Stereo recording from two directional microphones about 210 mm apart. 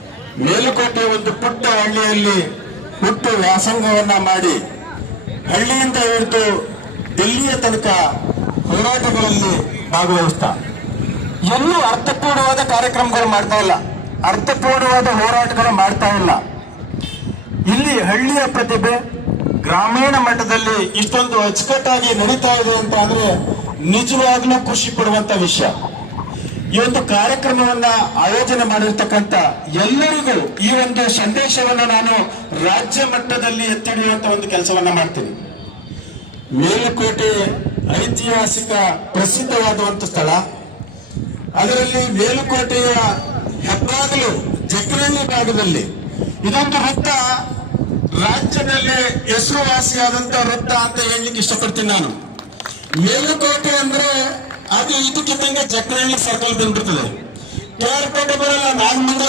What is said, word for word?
ಮೇಲುಕೋಟೆ ಒಂದು ಪುಟ್ಟ ಹಳ್ಳಿಯಲ್ಲಿ ಹುಟ್ಟು ವ್ಯಾಸಂಗವನ್ನ ಮಾಡಿ ಹಳ್ಳಿಯಿಂದ ಹಿಡಿದು ದಿಲ್ಲಿಯ ತನಕ ಹೋರಾಟಗಳಲ್ಲಿ ಭಾಗವಹಿಸ್ತಾ ಎಲ್ಲೂ ಅರ್ಥಪೂರ್ಣವಾದ ಕಾರ್ಯಕ್ರಮಗಳು ಮಾಡ್ತಾ ಇಲ್ಲ, ಅರ್ಥಪೂರ್ಣವಾದ ಹೋರಾಟಗಳು ಮಾಡ್ತಾ ಇಲ್ಲ. ಇಲ್ಲಿ ಹಳ್ಳಿಯ ಪ್ರತಿಭೆ ಗ್ರಾಮೀಣ ಮಟ್ಟದಲ್ಲಿ ಇಷ್ಟೊಂದು ಅಚ್ಚುಕಟ್ಟಾಗಿ ನಡೀತಾ ಇದೆ ಅಂತ ಅಂದ್ರೆ ನಿಜವಾಗ್ಲೂ ಖುಷಿ ಪಡುವಂತ ವಿಷಯ. ಈ ಒಂದು ಕಾರ್ಯಕ್ರಮವನ್ನ ಆಯೋಜನೆ ಮಾಡಿರ್ತಕ್ಕಂಥ ಎಲ್ಲರಿಗೂ ಈ ಒಂದು ಸಂದೇಶವನ್ನ ನಾನು ರಾಜ್ಯ ಮಟ್ಟದಲ್ಲಿ ಎತ್ತಿಡುವಂತ ಒಂದು ಕೆಲಸವನ್ನ ಮಾಡ್ತೀನಿ. ಮೇಲುಕೋಟೆ ಐತಿಹಾಸಿಕ ಪ್ರಸಿದ್ಧವಾದಂತ ಸ್ಥಳ. ಅದರಲ್ಲಿ ಮೇಲುಕೋಟೆಯ ಹೆಬ್ಬಾಗಿಲು ಜಕ್ರಳ್ಳಿ ಭಾಗದಲ್ಲಿ ಇದೊಂದು ವೃತ್ತ ರಾಜ್ಯದಲ್ಲಿ ಹೆಸರುವಾಸಿಯಾದಂತ ವೃತ್ತ ಅಂತ ಹೇಳಲಿಕ್ಕೆ ಇಷ್ಟಪಡ್ತೀನಿ ನಾನು. ಮೇಲುಕೋಟೆ ಅಂದ್ರೆ ಅದು ಇದಕ್ಕಿದ್ದಂಗೆ ಜಕ್ರಳ್ಳಿ ಸರ್ಕಲ್ ಬಂದ್ಬಿಡ್ತದೆ. ಕೆ ಆರ್ ಪೇಟೆ ಬರಲ್ಲ, ನಾಗಮಂಗಲ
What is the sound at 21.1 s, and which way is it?
A man's voice, 15° left (ahead or behind).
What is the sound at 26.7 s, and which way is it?
A man's voice, 35° left (ahead or behind).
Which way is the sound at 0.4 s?
50° left (ahead or behind).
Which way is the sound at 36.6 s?
30° left (ahead or behind).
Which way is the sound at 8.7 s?
20° left (ahead or behind).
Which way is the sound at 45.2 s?
45° left (ahead or behind).